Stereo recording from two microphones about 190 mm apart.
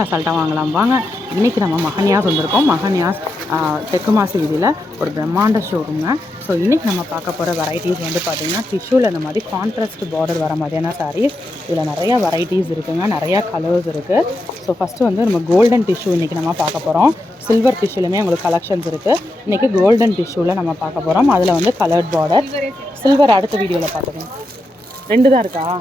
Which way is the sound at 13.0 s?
15° right (ahead or behind).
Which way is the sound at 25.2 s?
45° right (ahead or behind).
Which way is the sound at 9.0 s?
15° right (ahead or behind).